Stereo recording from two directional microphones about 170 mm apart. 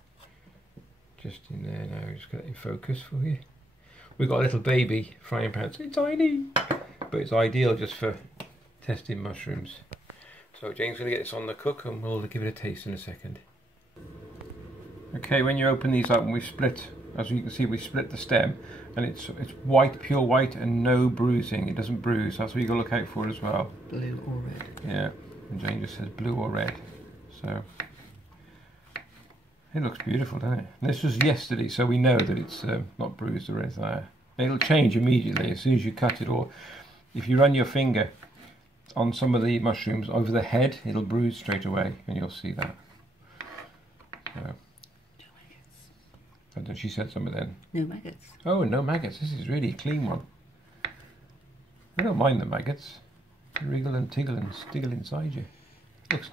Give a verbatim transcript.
Just in there now, just get it in focus for you. We've got a little baby frying pan, so it's tiny, but it's ideal just for testing mushrooms. So Jane's going to get this on the cook and we'll give it a taste in a second. Okay, when you open these up, and we split, as you can see, we split the stem, and it's it's white, pure white, and no bruising. It doesn't bruise. That's what you got to look out for as well. Blue or red. Yeah, and Jane just says blue or red. So it looks beautiful, doesn't it? And this was yesterday, so we know that it's um, not bruised or anything like that. It'll change immediately as soon as you cut it, or if you run your finger on some of the mushrooms over the head, it'll bruise straight away, and you'll see that. So, and then she said something then. No maggots. Oh, no maggots. This is really a clean one. I don't mind the maggots. They wriggle and tingle and stiggle inside you. Looks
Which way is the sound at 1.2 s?
5° left (ahead or behind).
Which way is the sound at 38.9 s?
Centre (ahead or behind).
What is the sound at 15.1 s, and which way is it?
Speech, 10° left (ahead or behind).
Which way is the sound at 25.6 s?
Centre (ahead or behind).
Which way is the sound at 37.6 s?
Centre (ahead or behind).